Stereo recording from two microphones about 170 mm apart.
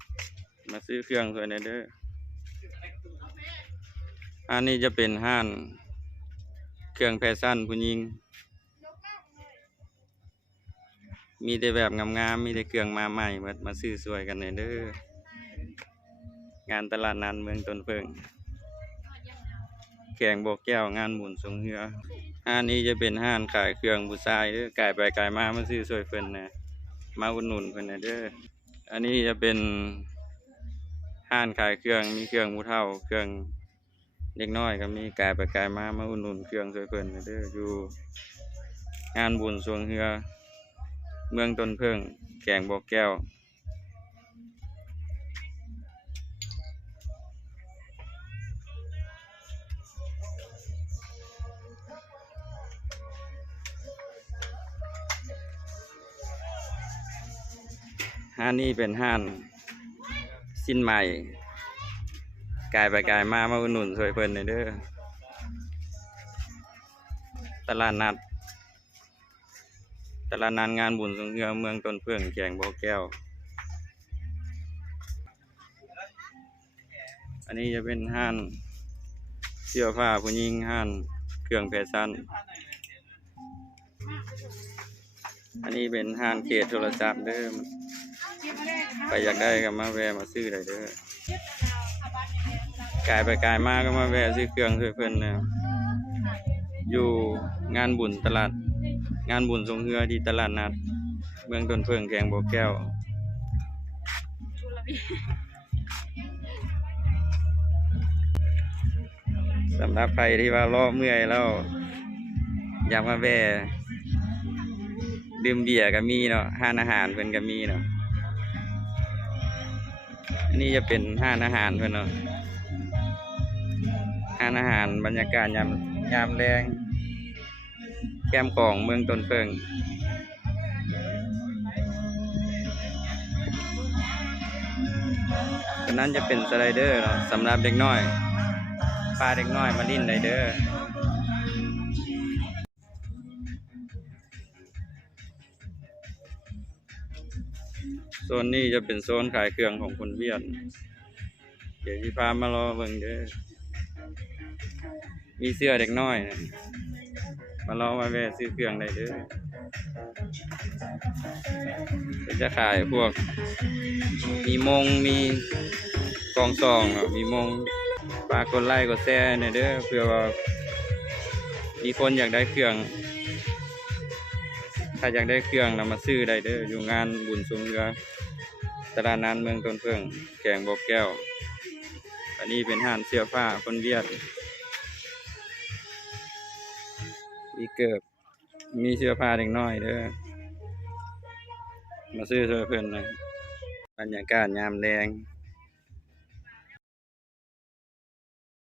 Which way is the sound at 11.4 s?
Centre (ahead or behind).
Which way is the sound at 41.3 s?
Centre (ahead or behind).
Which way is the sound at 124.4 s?
5° left (ahead or behind).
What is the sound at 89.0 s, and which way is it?
Speech, centre (ahead or behind).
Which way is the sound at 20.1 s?
Centre (ahead or behind).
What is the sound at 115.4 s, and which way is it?
Speech, 5° left (ahead or behind).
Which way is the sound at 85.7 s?
Centre (ahead or behind).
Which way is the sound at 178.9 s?
Centre (ahead or behind).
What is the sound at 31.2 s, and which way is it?
Speech, 5° right (ahead or behind).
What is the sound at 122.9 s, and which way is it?
Music, 35° right (ahead or behind).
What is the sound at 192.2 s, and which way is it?
Speech, 5° right (ahead or behind).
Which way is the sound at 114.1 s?
55° right (ahead or behind).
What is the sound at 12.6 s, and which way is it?
Speech, 5° right (ahead or behind).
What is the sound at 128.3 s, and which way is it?
Speech, 5° left (ahead or behind).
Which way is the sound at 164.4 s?
5° left (ahead or behind).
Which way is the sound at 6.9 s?
Centre (ahead or behind).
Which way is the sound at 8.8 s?
45° right (ahead or behind).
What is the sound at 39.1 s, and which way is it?
Speech, centre (ahead or behind).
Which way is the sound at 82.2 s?
35° left (ahead or behind).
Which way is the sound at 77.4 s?
Centre (ahead or behind).